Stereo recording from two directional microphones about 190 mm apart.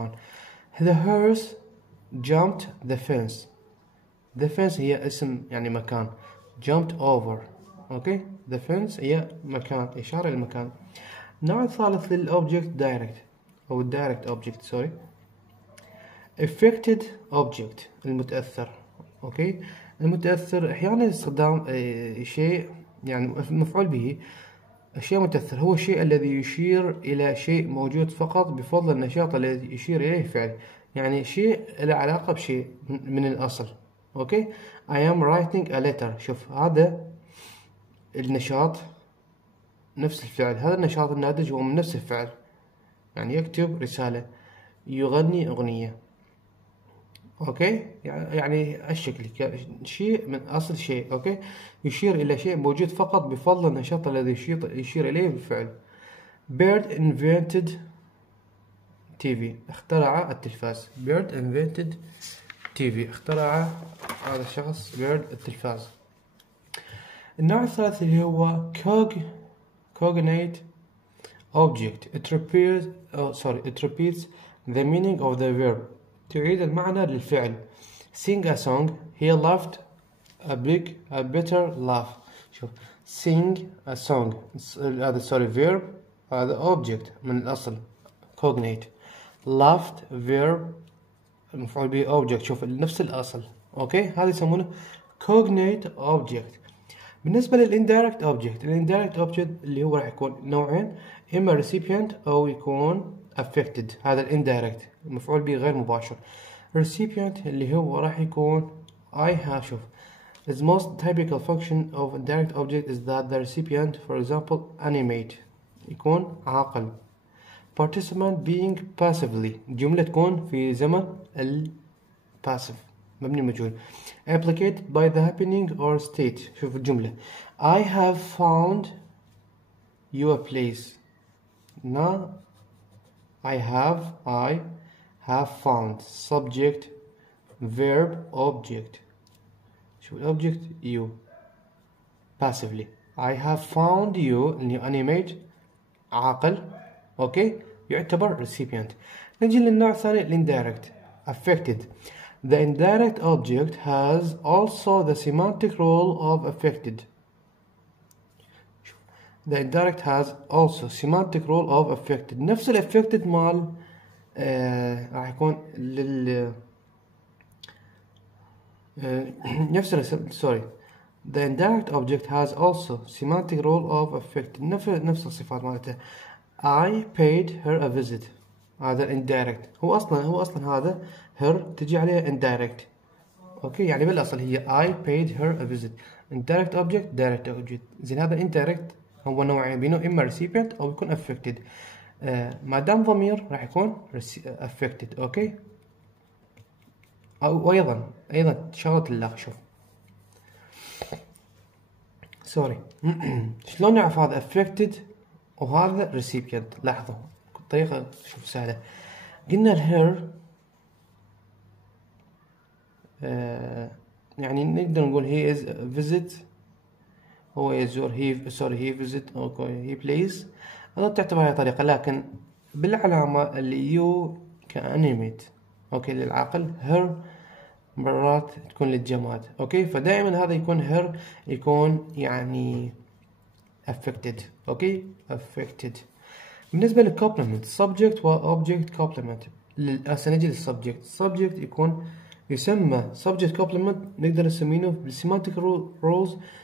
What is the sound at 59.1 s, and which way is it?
Speech, 45° right (ahead or behind).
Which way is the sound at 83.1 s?
30° right (ahead or behind).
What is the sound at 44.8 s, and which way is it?
Speech, 40° right (ahead or behind).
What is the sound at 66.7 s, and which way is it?
Tick, 45° right (ahead or behind).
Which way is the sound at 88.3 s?
35° right (ahead or behind).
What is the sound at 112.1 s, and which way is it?
Speech, 40° right (ahead or behind).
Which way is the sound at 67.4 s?
45° right (ahead or behind).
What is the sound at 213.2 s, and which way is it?
Speech, 40° right (ahead or behind).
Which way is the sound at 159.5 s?
40° right (ahead or behind).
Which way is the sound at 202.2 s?
40° right (ahead or behind).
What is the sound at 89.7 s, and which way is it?
Speech, 35° right (ahead or behind).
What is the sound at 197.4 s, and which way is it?
Speech, 45° right (ahead or behind).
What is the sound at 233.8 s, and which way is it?
Speech, 45° right (ahead or behind).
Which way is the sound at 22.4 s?
45° right (ahead or behind).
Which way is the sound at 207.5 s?
45° right (ahead or behind).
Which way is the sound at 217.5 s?
40° right (ahead or behind).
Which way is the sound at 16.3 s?
40° right (ahead or behind).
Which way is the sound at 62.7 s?
60° right (ahead or behind).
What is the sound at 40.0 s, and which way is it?
Speech, 40° right (ahead or behind).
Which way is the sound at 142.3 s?
35° right (ahead or behind).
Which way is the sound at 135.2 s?
35° right (ahead or behind).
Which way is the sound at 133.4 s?
35° right (ahead or behind).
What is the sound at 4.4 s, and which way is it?
Speech, 40° right (ahead or behind).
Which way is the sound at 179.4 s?
40° right (ahead or behind).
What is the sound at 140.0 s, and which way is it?
Speech, 35° right (ahead or behind).